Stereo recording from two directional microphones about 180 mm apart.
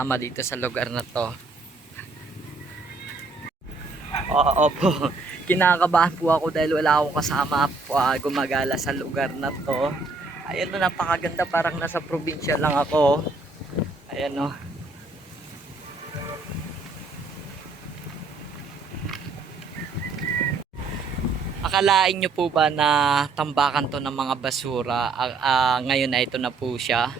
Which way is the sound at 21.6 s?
Centre (ahead or behind).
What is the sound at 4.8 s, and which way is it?
Speech, 5° right (ahead or behind).